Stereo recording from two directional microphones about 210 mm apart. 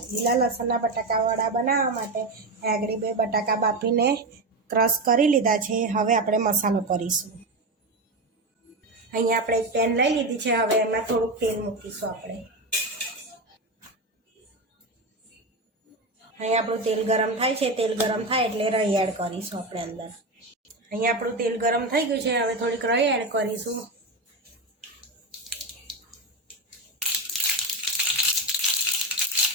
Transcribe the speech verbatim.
લીલા લસણના બટાકા વડા બનાવવા માટે આગળ બે બટાકા બાફીને ક્રશ કરી લીધા છે. હવે આપણે મસાલો કરીશું. અહીંયા આપણે એક પેન લઈ લીધી છે. હવે એમાં થોડુંક તેલ મૂકીશું આપણે. અહીંયા આપણું તેલ ગરમ થાય છે. તેલ ગરમ થાય એટલે રાઈ એડ કરીશું આપણે અંદર. અહીંયા આપણું તેલ ગરમ થઈ ગયું છે. હવે થોડીક રાઈ એડ કરીશું.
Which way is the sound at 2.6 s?
45° right (ahead or behind).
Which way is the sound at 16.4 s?
30° right (ahead or behind).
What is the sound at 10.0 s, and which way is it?
A woman's voice, 55° right (ahead or behind).